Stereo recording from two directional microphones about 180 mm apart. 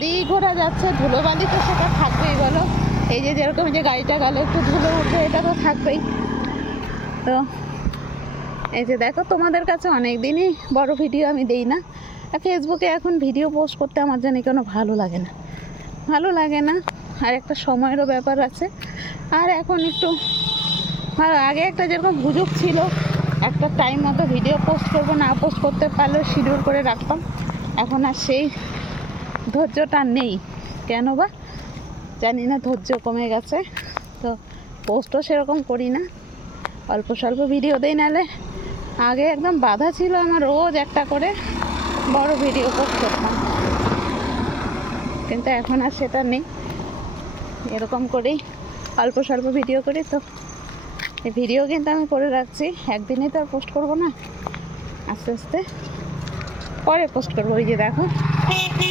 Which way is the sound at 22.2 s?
35° right (ahead or behind).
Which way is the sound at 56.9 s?
40° right (ahead or behind).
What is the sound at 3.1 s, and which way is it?
Speech, 40° right (ahead or behind).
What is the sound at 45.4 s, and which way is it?
Speech, 50° right (ahead or behind).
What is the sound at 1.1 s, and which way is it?
Speech, 35° right (ahead or behind).